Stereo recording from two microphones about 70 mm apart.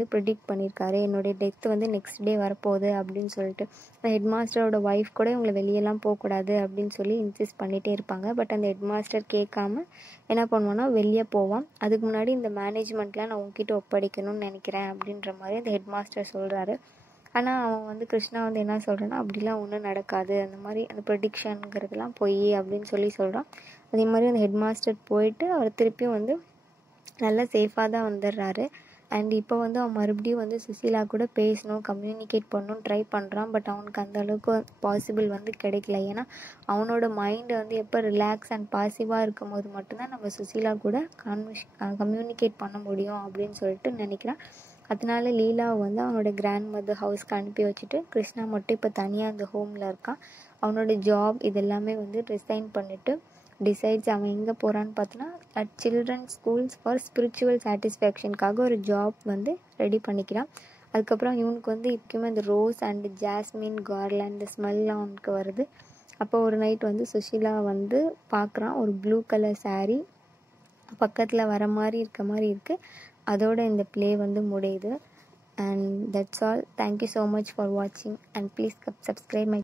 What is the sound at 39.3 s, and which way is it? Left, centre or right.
A woman's voice, centre.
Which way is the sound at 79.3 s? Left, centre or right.
Right.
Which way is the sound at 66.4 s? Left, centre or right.
Right.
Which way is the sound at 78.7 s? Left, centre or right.
Centre.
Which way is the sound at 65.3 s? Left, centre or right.
Centre.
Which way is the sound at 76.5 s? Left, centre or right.
Right.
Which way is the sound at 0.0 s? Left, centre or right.
Right.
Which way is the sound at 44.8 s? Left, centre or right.
Right.